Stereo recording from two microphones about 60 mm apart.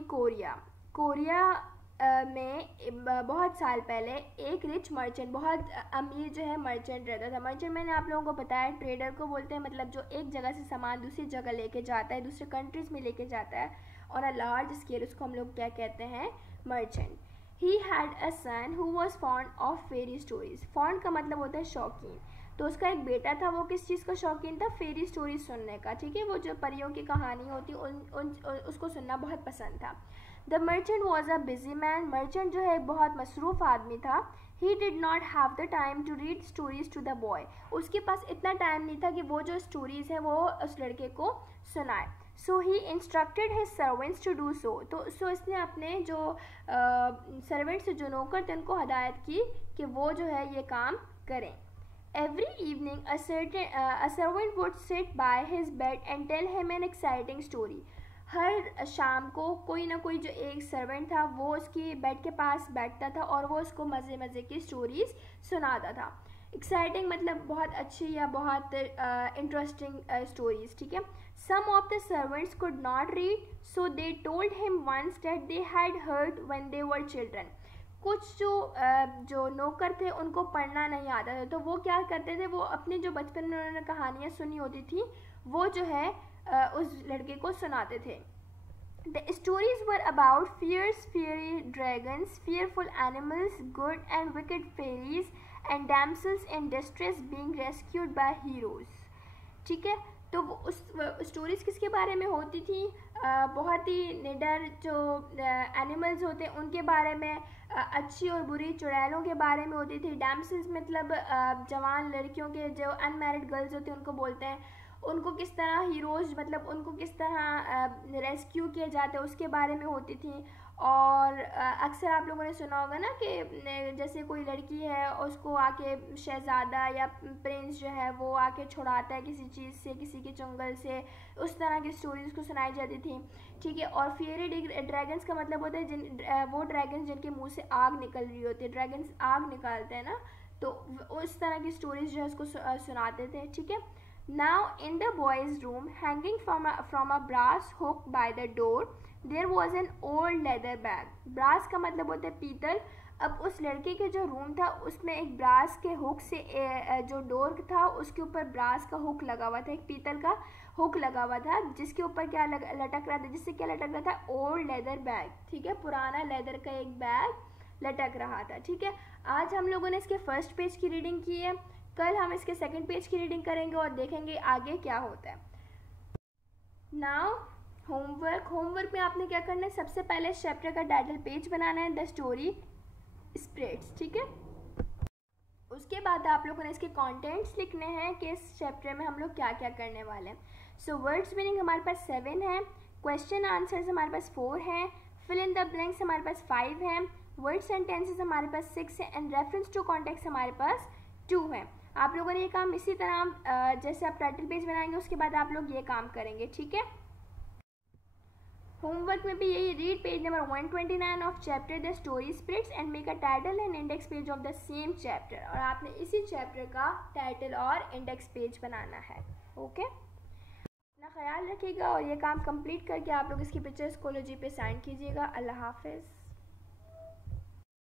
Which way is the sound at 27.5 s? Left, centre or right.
Left.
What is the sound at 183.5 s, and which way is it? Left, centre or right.
A woman's voice, centre.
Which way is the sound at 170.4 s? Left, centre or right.
Centre.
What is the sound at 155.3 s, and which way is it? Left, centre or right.
A woman's voice, left.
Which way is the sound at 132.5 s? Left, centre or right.
Left.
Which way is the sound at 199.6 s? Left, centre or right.
Centre.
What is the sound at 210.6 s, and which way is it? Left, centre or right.
A woman's voice, left.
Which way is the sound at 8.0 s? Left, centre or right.
Centre.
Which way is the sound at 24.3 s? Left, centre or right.
Left.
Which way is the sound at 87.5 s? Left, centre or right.
Centre.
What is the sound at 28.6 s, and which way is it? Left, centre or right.
A woman's voice, centre.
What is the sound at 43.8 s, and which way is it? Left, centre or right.
A woman's voice, left.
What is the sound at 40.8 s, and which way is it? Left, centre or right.
A woman's voice, left.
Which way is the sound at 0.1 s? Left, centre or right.
Left.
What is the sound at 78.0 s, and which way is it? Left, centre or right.
A woman's voice, centre.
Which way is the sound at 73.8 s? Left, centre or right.
Left.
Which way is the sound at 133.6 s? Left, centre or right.
Centre.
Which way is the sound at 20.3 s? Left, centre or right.
Centre.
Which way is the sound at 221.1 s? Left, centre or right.
Left.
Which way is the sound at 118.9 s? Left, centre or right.
Centre.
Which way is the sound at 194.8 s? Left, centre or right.
Left.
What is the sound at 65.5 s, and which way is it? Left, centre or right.
A woman's voice, left.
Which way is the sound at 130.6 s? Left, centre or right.
Centre.